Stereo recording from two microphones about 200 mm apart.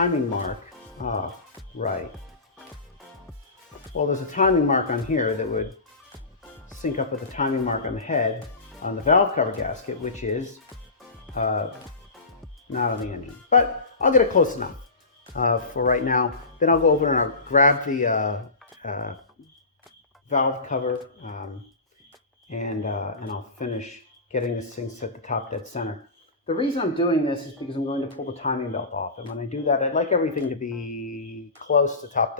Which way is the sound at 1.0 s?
40° left (ahead or behind).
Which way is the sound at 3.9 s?
40° left (ahead or behind).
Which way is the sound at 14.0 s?
40° left (ahead or behind).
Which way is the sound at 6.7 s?
40° left (ahead or behind).